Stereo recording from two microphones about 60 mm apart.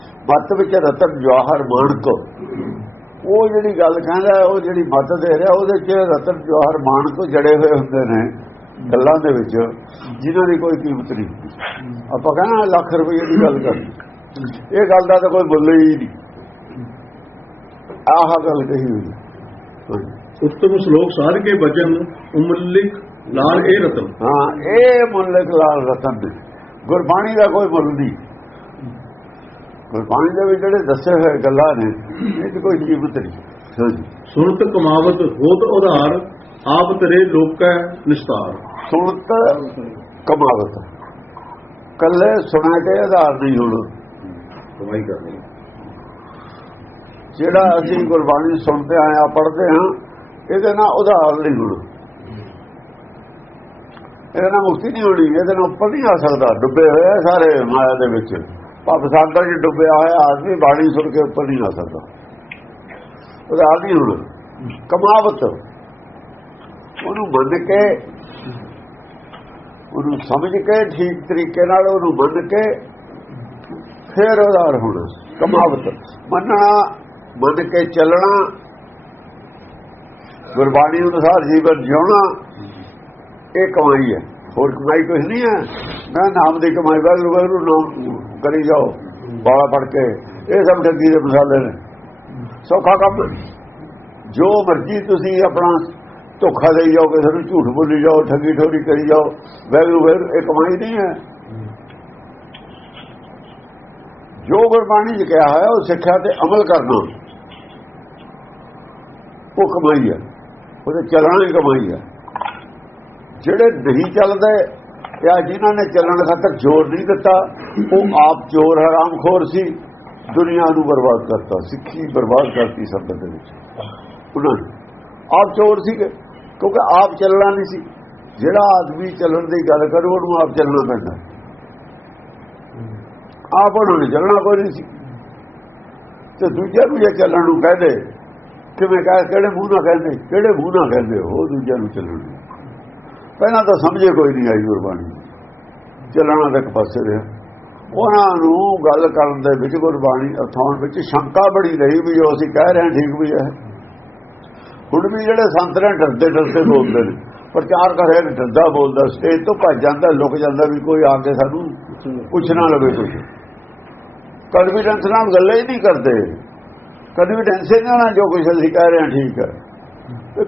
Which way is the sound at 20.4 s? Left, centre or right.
Right.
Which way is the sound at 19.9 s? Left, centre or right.
Centre.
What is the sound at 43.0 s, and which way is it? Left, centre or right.
A man's voice, centre.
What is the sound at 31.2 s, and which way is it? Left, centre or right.
A man's voice, centre.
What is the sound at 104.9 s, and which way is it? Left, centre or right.
A man's voice, left.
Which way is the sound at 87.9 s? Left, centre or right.
Right.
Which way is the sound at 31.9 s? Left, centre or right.
Right.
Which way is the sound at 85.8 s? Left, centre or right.
Left.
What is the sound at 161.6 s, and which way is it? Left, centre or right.
A man's voice, right.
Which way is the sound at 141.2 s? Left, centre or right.
Right.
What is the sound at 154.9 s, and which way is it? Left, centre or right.
A man's voice, centre.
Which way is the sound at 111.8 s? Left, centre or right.
Right.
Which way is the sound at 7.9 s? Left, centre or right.
Left.